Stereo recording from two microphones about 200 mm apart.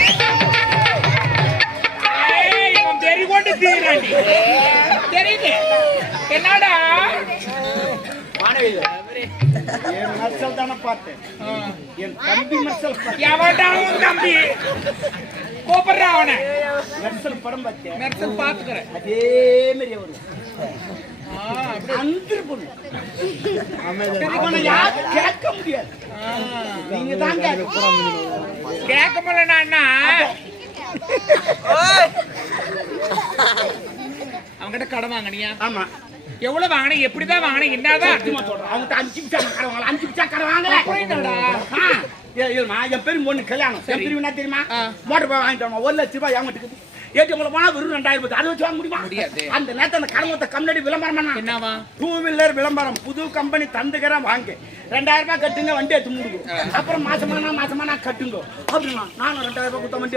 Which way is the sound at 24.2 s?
5° left (ahead or behind).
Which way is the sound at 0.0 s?
5° left (ahead or behind).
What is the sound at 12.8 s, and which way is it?
A woman's voice, centre (ahead or behind).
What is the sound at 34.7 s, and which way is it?
A woman's voice, centre (ahead or behind).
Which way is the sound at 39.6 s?
5° left (ahead or behind).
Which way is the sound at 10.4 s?
5° left (ahead or behind).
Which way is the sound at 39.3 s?
20° left (ahead or behind).